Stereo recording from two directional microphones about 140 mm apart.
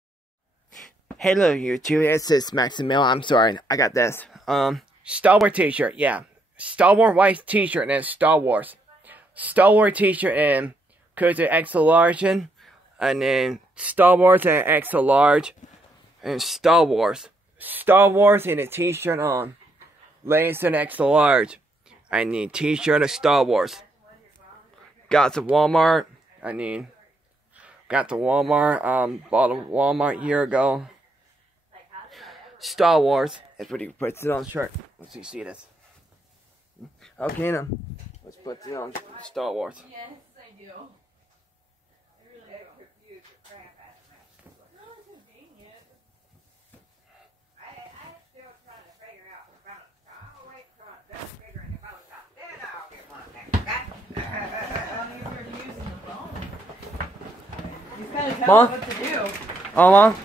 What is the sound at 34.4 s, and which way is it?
Speech, 15° right (ahead or behind).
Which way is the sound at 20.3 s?
15° right (ahead or behind).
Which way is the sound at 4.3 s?
Centre (ahead or behind).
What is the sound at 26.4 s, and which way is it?
Speech, 10° right (ahead or behind).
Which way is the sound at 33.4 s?
Centre (ahead or behind).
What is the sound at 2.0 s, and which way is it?
Speech, 25° left (ahead or behind).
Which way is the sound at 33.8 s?
15° left (ahead or behind).